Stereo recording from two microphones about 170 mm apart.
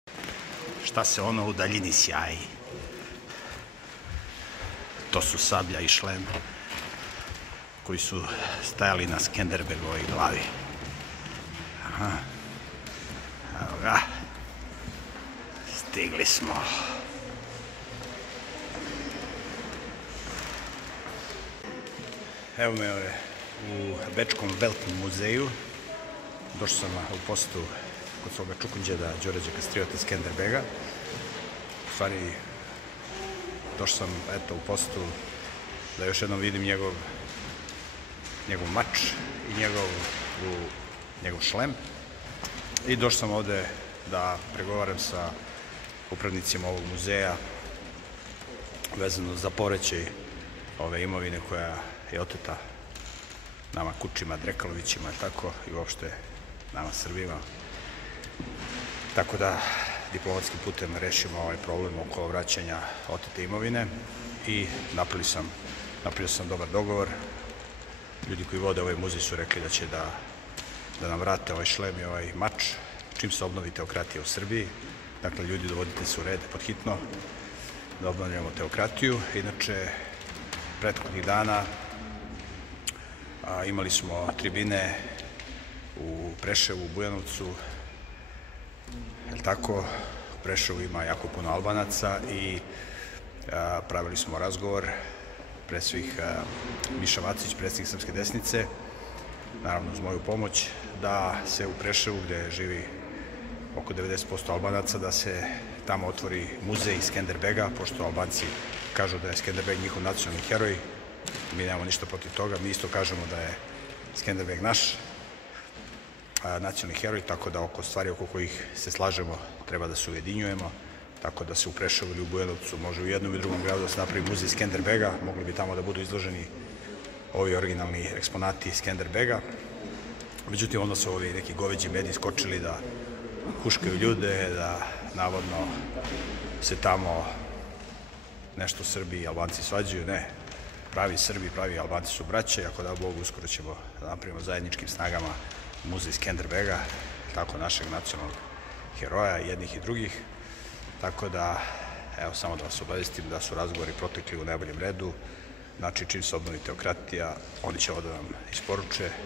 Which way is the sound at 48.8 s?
10° left (ahead or behind).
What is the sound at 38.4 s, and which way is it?
A man's voice, 10° left (ahead or behind).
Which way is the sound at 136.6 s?
10° left (ahead or behind).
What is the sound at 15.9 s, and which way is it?
Speech, 10° right (ahead or behind).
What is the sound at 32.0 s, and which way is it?
A man's voice, 15° left (ahead or behind).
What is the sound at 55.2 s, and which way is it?
Speech, 20° left (ahead or behind).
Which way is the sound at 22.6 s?
5° left (ahead or behind).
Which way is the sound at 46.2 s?
10° left (ahead or behind).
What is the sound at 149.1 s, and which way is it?
Speech, 5° left (ahead or behind).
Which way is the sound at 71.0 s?
10° left (ahead or behind).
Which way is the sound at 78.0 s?
10° left (ahead or behind).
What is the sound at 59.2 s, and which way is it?
Speech, 10° left (ahead or behind).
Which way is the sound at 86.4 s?
10° left (ahead or behind).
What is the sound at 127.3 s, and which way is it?
Speech, 10° left (ahead or behind).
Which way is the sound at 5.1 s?
10° right (ahead or behind).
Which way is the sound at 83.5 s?
10° left (ahead or behind).